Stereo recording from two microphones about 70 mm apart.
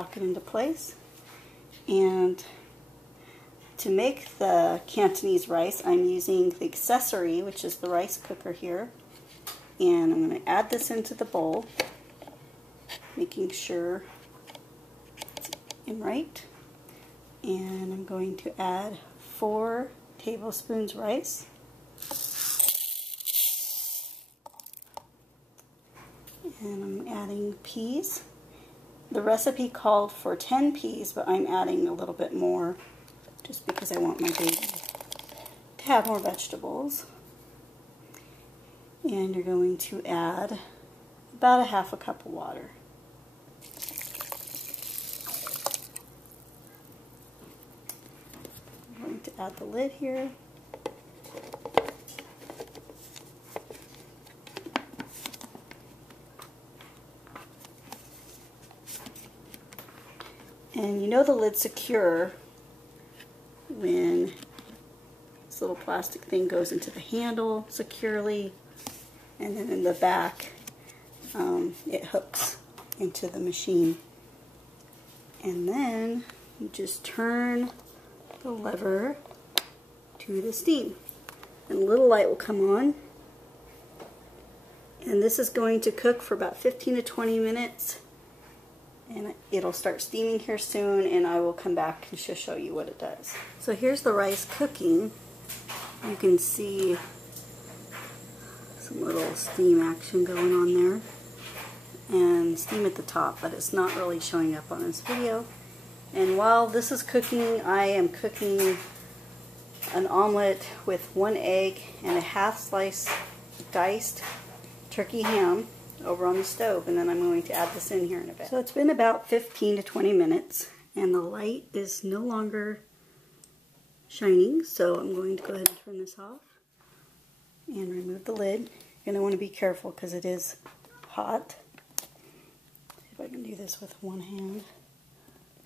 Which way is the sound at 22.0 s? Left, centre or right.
Centre.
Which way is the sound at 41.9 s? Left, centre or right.
Centre.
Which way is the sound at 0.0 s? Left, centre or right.
Centre.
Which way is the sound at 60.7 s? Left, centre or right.
Centre.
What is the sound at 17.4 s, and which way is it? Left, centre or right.
Speech, centre.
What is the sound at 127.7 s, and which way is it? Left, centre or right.
Speech, centre.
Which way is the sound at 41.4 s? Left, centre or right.
Centre.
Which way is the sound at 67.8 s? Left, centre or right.
Centre.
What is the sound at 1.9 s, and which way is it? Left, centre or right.
Speech, centre.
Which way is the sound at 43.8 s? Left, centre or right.
Centre.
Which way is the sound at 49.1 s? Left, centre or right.
Centre.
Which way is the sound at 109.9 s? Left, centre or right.
Centre.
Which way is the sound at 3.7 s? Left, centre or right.
Centre.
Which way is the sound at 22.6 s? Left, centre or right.
Centre.